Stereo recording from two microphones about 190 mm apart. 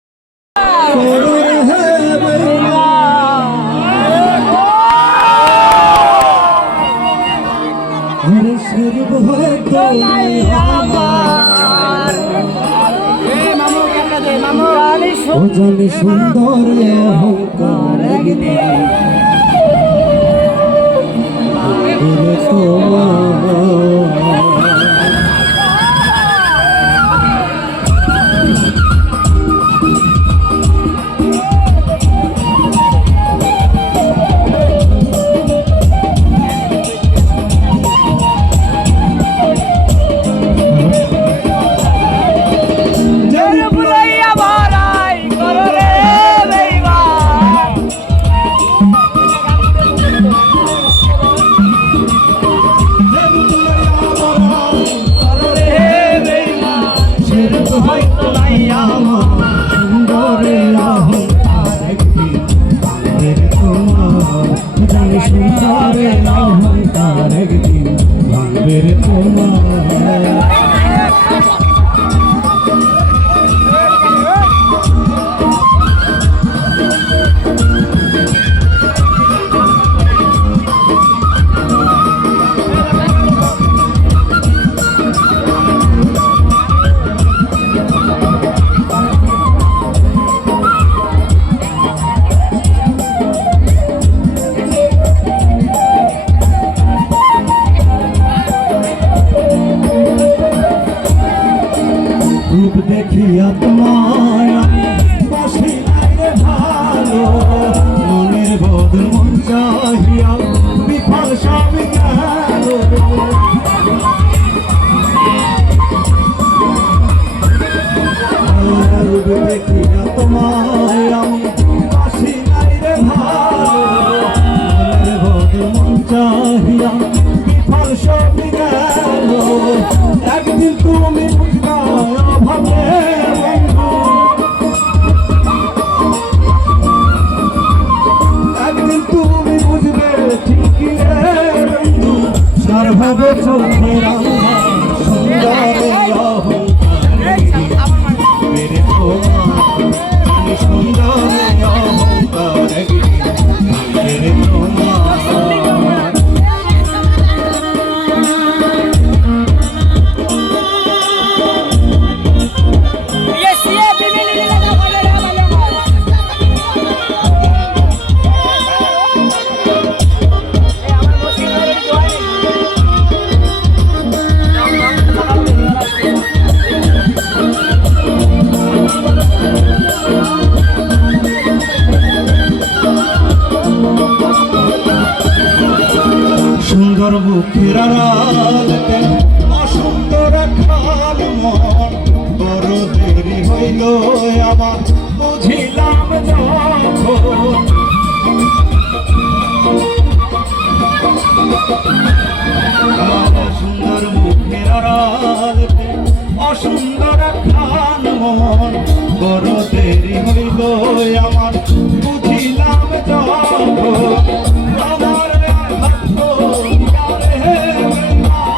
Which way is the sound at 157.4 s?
35° right (ahead or behind).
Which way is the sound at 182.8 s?
25° right (ahead or behind).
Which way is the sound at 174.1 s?
40° right (ahead or behind).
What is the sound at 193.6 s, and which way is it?
Music, 40° right (ahead or behind).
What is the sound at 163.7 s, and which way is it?
Music, 20° right (ahead or behind).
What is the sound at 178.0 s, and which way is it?
Music, 30° right (ahead or behind).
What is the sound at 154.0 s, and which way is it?
Music, 35° right (ahead or behind).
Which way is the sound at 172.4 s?
40° right (ahead or behind).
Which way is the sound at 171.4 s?
20° right (ahead or behind).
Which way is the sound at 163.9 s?
30° right (ahead or behind).